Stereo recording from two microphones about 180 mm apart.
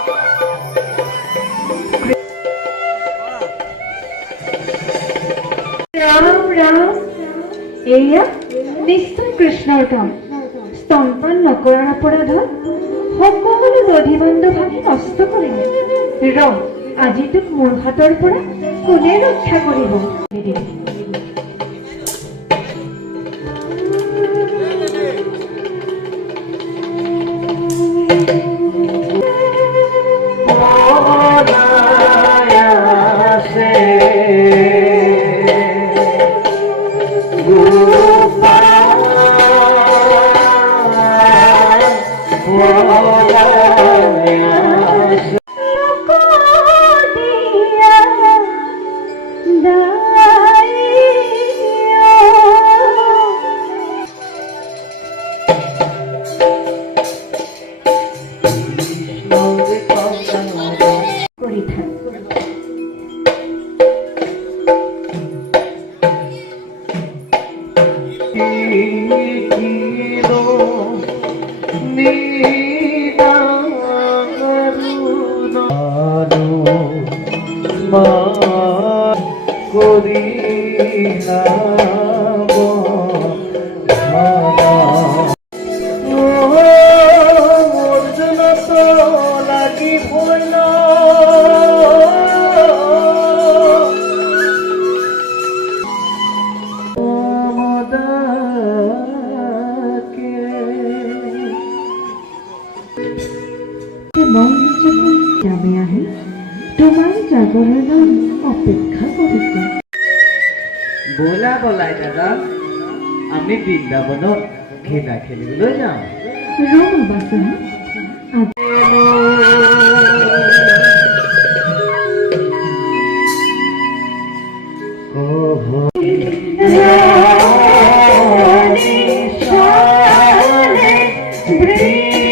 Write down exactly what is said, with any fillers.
রাম রাম এয়া নিশ্চয় কৃষ্ণৰ কাম স্তনপান নকৰাৰ অপৰাধত সকলো বধি বন্ধু ভাঙি নষ্ট কৰিলে ৰ আজি তোক মোৰ হাতৰ পৰা কোনে ৰক্ষা কৰিব তোমার জাগরণের অপেক্ষা করিতে बोला बोलाई दादा आम्ही बृंदावन खेला खेलिবলৈ যাও রোম বাসন ওহো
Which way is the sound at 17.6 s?
45° left (ahead or behind).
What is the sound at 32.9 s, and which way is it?
Music, 50° left (ahead or behind).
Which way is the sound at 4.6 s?
55° left (ahead or behind).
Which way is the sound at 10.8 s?
45° left (ahead or behind).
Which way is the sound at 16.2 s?
45° left (ahead or behind).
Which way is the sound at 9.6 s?
45° left (ahead or behind).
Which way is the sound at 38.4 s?
45° left (ahead or behind).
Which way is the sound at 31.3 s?
45° left (ahead or behind).